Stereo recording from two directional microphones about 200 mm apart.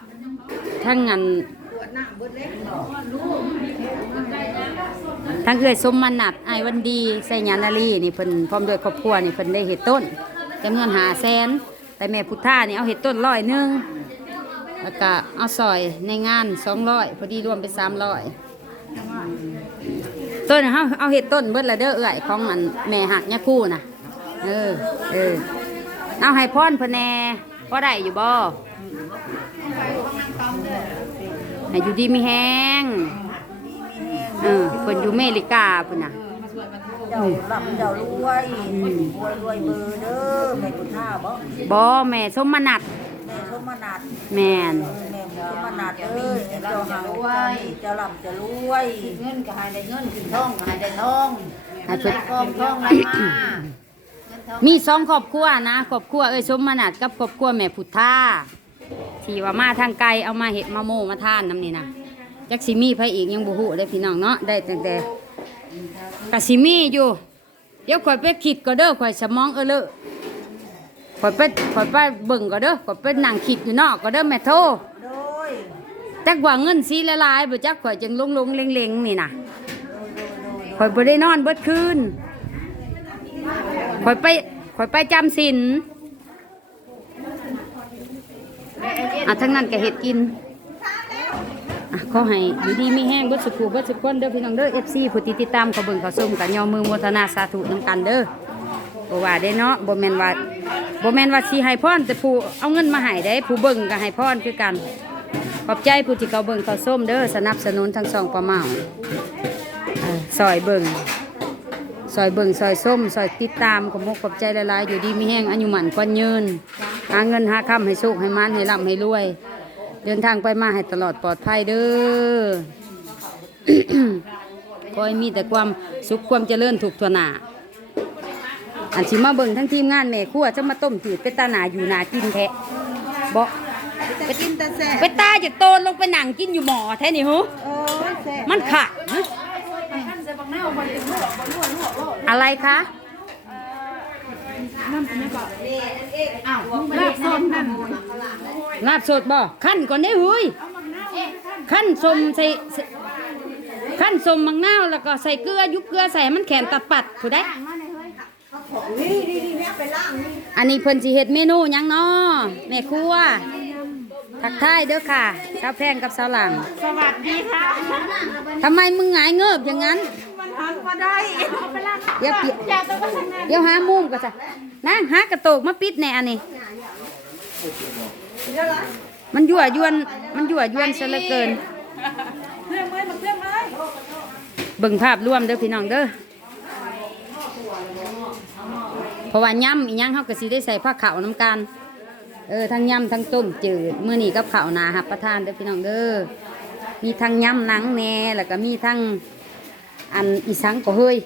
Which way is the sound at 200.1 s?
15° right (ahead or behind).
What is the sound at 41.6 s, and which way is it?
Speech, 10° right (ahead or behind).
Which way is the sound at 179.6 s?
Centre (ahead or behind).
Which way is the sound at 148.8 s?
30° right (ahead or behind).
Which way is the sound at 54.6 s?
20° right (ahead or behind).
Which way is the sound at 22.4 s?
20° right (ahead or behind).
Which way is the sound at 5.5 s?
10° right (ahead or behind).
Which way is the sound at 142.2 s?
10° right (ahead or behind).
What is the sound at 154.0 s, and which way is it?
A woman's voice, 30° right (ahead or behind).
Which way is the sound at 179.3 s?
15° right (ahead or behind).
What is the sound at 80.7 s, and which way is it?
A woman's voice, 10° right (ahead or behind).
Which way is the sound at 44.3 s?
10° right (ahead or behind).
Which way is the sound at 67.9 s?
35° right (ahead or behind).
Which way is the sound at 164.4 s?
20° right (ahead or behind).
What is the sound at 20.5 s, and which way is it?
A woman's voice, 5° left (ahead or behind).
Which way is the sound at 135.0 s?
Centre (ahead or behind).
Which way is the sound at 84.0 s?
5° right (ahead or behind).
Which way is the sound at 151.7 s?
30° right (ahead or behind).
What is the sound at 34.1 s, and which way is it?
Speech, 5° right (ahead or behind).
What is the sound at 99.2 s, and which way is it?
Speech, 10° right (ahead or behind).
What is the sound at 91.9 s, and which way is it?
Speech, 20° right (ahead or behind).